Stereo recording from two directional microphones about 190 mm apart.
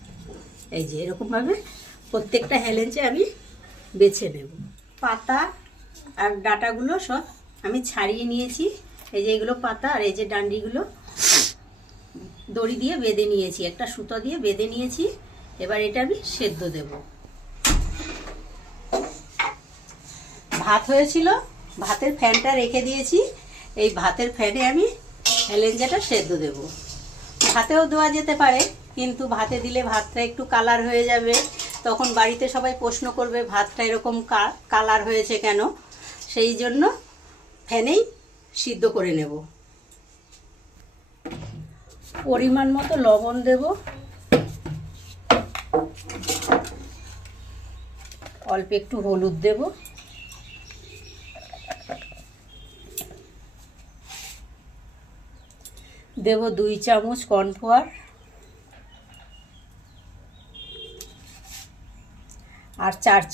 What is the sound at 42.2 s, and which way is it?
Speech, 10° right (ahead or behind).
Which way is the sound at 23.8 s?
Centre (ahead or behind).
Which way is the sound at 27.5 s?
10° right (ahead or behind).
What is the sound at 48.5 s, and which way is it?
Speech, 5° right (ahead or behind).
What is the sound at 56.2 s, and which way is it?
Speech, 10° right (ahead or behind).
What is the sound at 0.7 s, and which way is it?
A woman's voice, 10° right (ahead or behind).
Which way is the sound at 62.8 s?
15° right (ahead or behind).